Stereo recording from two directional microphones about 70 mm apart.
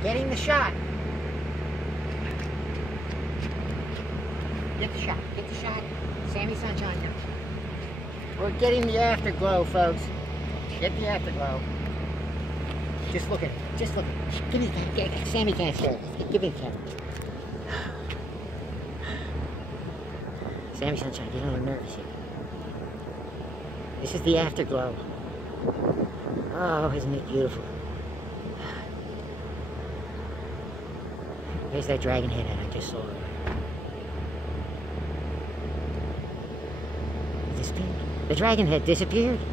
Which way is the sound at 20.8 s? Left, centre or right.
Centre.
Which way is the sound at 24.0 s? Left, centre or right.
Centre.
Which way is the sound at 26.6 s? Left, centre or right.
Right.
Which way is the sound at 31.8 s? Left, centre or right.
Centre.